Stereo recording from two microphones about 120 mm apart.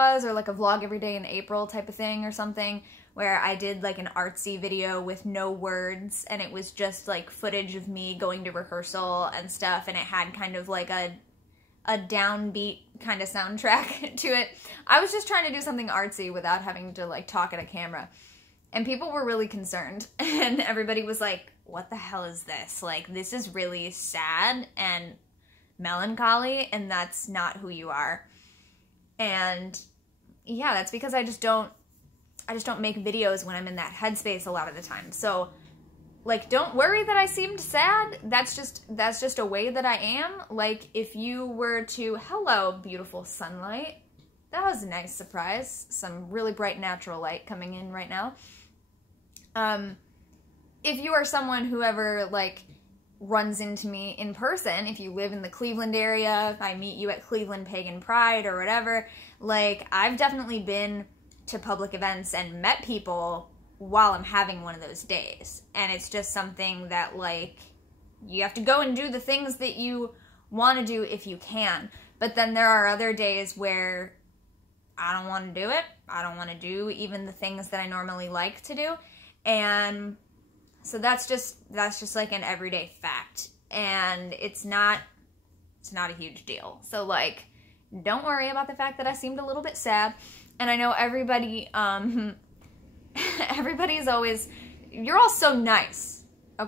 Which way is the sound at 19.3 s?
20° left (ahead or behind).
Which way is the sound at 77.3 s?
20° left (ahead or behind).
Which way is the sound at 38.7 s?
25° left (ahead or behind).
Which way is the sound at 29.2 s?
20° left (ahead or behind).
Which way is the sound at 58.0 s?
25° left (ahead or behind).